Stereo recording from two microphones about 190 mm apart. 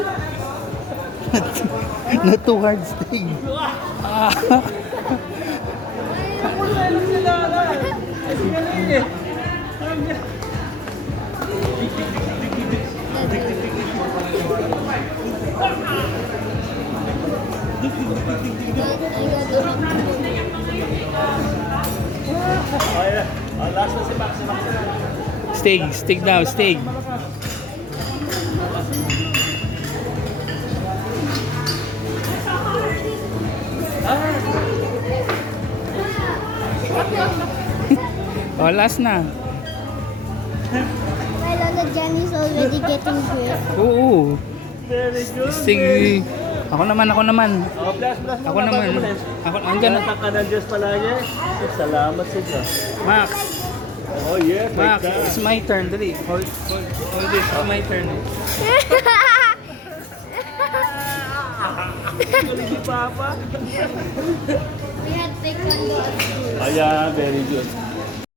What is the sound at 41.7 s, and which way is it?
Speech, 15° left (ahead or behind).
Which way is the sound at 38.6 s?
50° left (ahead or behind).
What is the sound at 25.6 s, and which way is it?
Speech, 40° left (ahead or behind).